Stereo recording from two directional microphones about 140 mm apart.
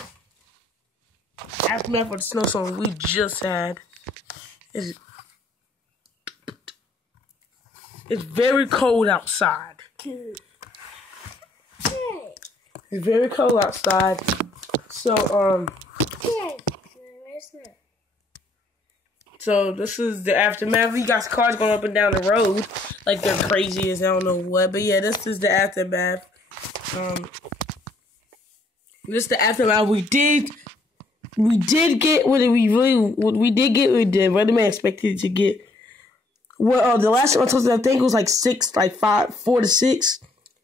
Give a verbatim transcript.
Aftermath for the snowstorm we just had. It's, it's very cold outside. It's very cold outside. So, um... So, this is the aftermath. We got cars going up and down the road. Like they're crazy as I don't know what. But yeah, this is the aftermath. Um... This is the aftermath. We did... We did get what we really... What we did get, we did. What the man expected to get. Well, uh, the last time I told you, I think it was like six, like five, four to six.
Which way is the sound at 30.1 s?
65° right (ahead or behind).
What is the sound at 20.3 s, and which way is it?
Speech, 15° right (ahead or behind).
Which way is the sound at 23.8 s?
20° left (ahead or behind).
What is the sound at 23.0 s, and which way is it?
Speech, 5° left (ahead or behind).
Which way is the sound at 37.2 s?
20° right (ahead or behind).